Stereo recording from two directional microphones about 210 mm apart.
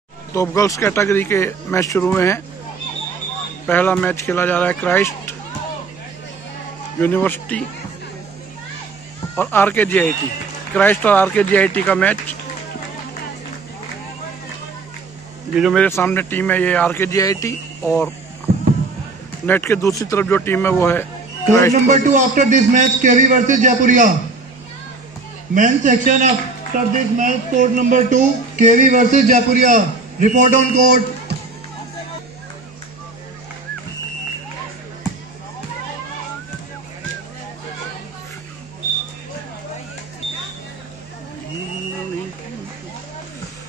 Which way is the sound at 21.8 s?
35° right (ahead or behind).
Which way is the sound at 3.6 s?
10° left (ahead or behind).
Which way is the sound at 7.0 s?
10° left (ahead or behind).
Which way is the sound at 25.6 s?
40° right (ahead or behind).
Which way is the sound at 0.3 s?
15° left (ahead or behind).